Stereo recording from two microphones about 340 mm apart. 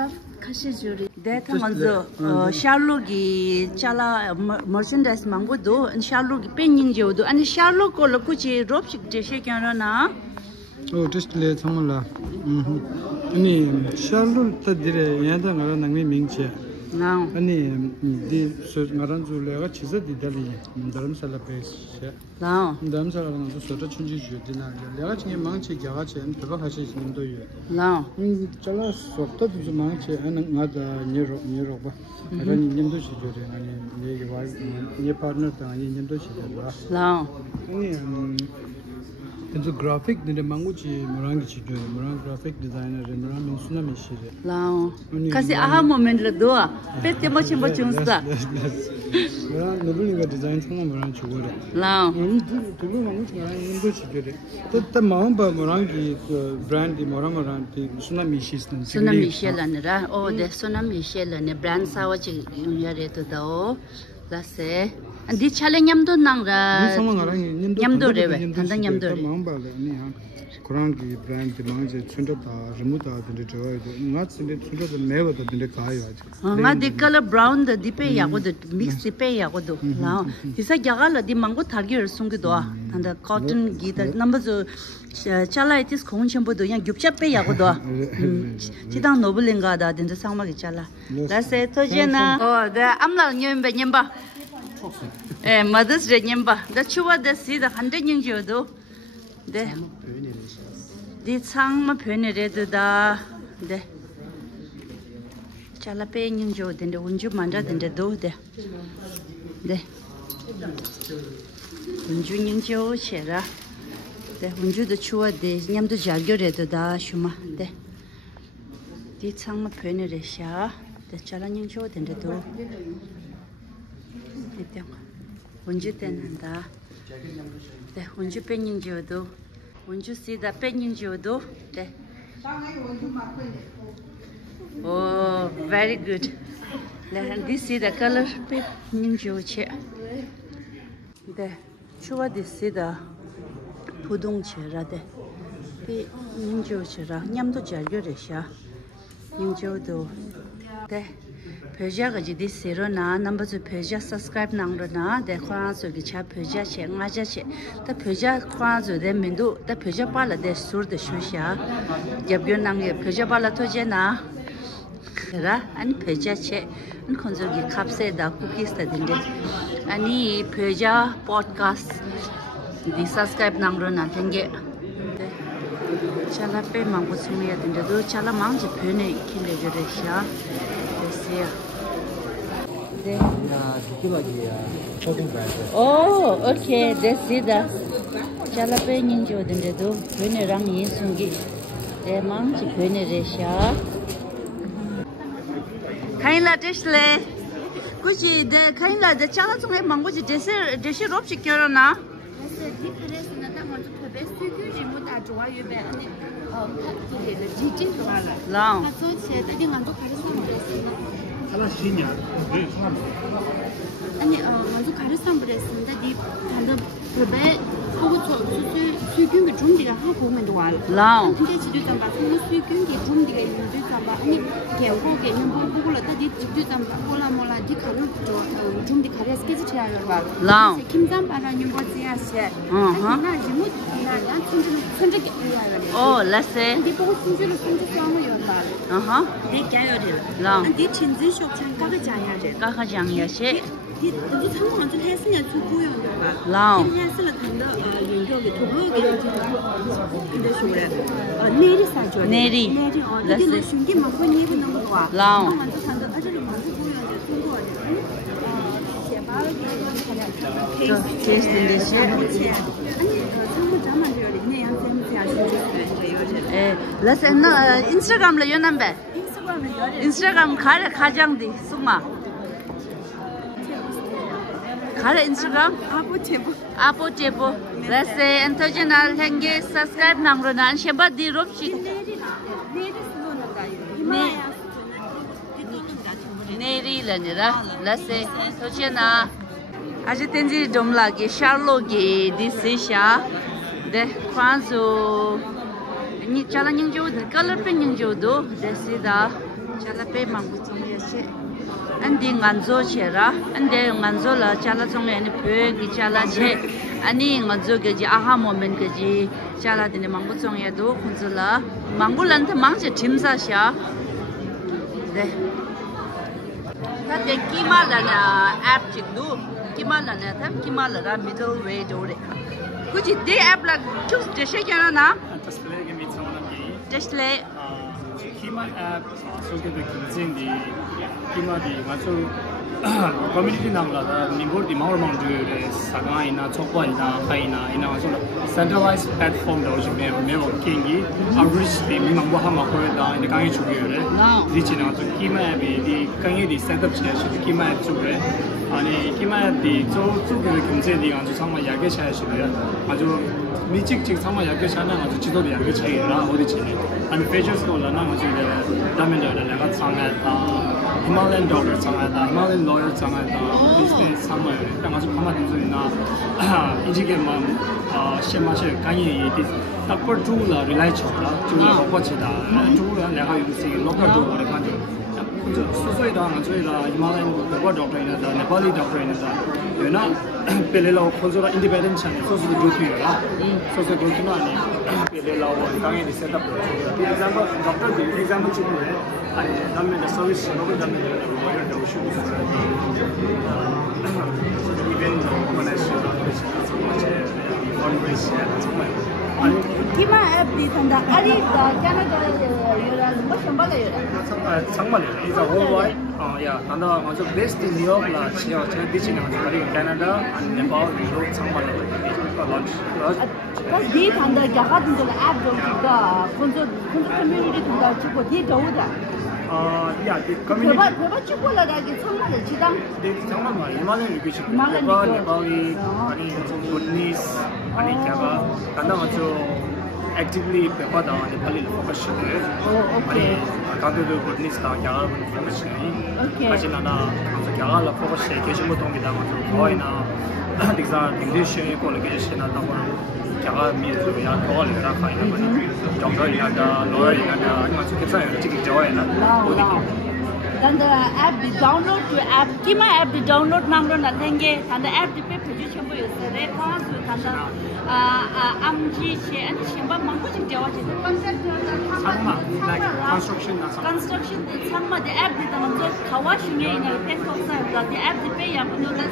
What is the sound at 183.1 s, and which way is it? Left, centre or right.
Speech, centre.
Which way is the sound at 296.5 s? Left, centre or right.
Centre.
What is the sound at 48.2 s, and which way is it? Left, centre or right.
Speech, centre.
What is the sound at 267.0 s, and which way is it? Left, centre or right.
A woman's voice, centre.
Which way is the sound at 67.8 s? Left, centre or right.
Centre.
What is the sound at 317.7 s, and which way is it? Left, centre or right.
Speech, centre.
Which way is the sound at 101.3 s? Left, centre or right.
Centre.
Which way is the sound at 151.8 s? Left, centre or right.
Centre.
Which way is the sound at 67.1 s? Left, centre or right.
Right.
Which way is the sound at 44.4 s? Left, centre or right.
Centre.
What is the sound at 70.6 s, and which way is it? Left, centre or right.
Speech, right.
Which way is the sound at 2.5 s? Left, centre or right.
Centre.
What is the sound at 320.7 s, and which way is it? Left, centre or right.
Speech, centre.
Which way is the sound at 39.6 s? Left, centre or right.
Right.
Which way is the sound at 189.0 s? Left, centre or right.
Centre.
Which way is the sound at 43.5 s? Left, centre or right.
Centre.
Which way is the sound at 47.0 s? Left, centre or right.
Centre.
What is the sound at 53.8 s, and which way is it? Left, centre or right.
Speech, right.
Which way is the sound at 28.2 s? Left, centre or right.
Centre.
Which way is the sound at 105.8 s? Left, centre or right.
Centre.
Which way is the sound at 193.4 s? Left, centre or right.
Centre.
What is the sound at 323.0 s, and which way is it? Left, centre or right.
Speech, centre.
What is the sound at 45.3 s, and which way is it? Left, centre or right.
A woman's voice, centre.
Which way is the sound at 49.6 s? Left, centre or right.
Centre.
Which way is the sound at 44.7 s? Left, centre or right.
Centre.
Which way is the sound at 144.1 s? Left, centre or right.
Centre.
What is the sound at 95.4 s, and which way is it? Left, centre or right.
A woman's voice, centre.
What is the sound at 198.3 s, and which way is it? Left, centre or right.
A woman's voice, centre.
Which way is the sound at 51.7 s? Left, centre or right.
Centre.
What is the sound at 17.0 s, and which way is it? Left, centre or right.
Speech, centre.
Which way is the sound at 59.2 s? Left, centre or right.
Centre.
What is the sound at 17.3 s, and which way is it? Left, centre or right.
A man's voice, right.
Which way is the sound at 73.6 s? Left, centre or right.
Right.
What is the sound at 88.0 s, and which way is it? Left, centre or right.
Speech, right.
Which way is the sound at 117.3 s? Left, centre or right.
Centre.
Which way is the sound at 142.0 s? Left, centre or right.
Centre.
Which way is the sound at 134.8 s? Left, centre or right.
Centre.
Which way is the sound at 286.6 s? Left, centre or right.
Centre.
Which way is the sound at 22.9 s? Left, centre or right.
Centre.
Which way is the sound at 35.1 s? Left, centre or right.
Centre.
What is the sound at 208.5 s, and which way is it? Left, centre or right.
Speech, centre.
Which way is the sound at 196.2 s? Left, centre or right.
Centre.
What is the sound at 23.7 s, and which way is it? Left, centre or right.
Speech, centre.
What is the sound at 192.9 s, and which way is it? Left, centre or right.
A woman's voice, centre.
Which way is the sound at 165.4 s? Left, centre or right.
Centre.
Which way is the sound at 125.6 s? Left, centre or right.
Centre.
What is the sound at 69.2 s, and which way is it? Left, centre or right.
Speech, right.